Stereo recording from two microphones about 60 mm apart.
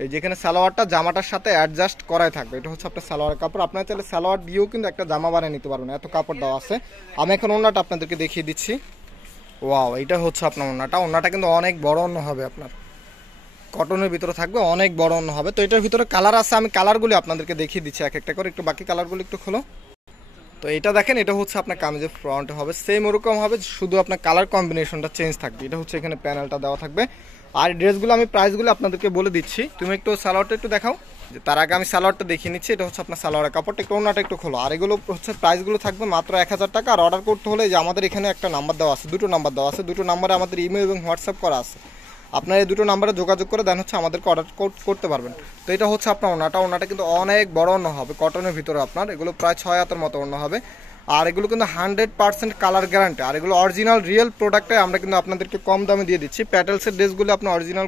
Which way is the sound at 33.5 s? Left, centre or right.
Right.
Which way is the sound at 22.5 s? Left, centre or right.
Right.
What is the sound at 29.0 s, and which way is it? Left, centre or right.
Speech, left.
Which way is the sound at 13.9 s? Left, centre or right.
Right.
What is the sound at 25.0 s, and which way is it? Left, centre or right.
Speech, right.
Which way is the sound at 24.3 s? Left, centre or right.
Right.